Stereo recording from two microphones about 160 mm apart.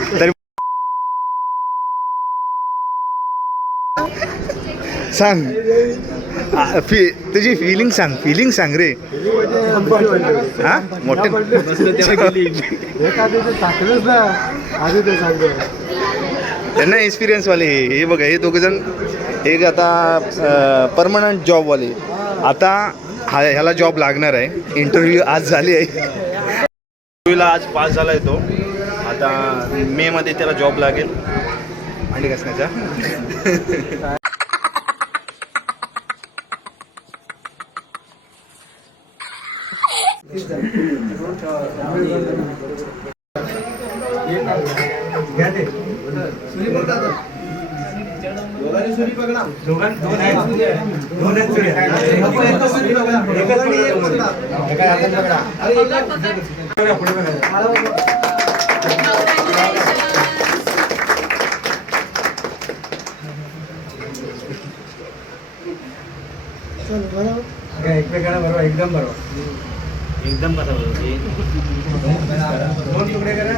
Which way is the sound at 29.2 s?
5° right (ahead or behind).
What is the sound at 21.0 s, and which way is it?
A man's voice, 25° left (ahead or behind).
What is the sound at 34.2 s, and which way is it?
Duck, 20° right (ahead or behind).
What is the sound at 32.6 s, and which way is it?
Speech, centre (ahead or behind).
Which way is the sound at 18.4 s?
20° left (ahead or behind).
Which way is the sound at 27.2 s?
Centre (ahead or behind).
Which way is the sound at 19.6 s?
30° left (ahead or behind).